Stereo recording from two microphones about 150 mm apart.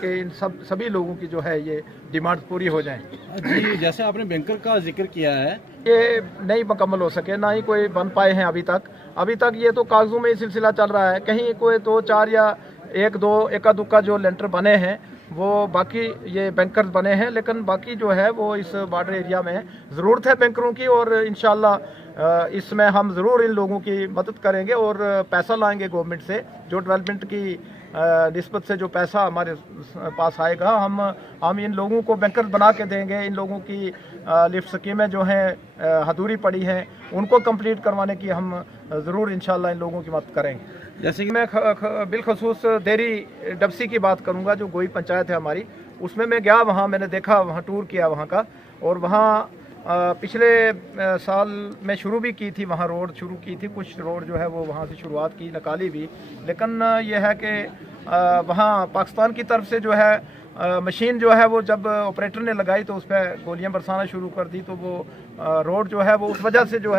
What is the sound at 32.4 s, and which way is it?
Speech, centre (ahead or behind).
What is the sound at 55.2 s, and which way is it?
A man's voice, centre (ahead or behind).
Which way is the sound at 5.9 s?
5° right (ahead or behind).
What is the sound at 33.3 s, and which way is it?
A man's voice, 30° right (ahead or behind).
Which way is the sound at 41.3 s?
Centre (ahead or behind).